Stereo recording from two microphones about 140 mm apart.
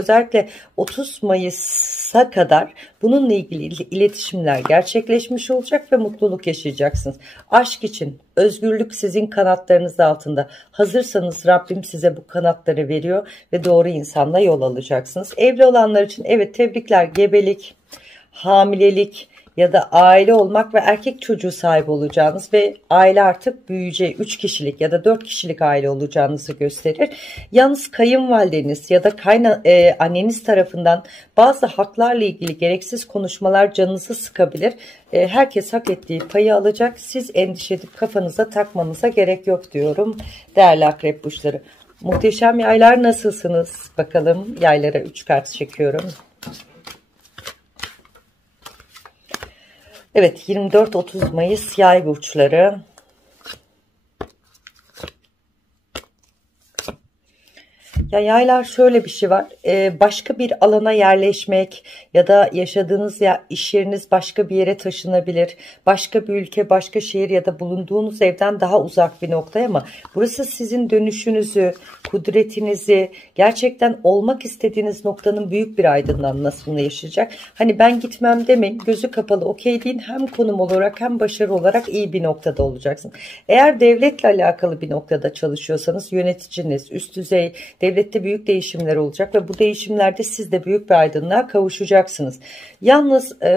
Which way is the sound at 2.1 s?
5° right (ahead or behind).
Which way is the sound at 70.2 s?
5° right (ahead or behind).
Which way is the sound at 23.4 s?
5° right (ahead or behind).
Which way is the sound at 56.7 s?
20° right (ahead or behind).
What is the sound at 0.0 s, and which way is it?
Speech, 5° right (ahead or behind).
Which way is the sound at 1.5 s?
55° right (ahead or behind).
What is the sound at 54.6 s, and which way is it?
Scissors, 15° right (ahead or behind).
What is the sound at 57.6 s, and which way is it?
Speech, 5° right (ahead or behind).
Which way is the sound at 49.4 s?
5° right (ahead or behind).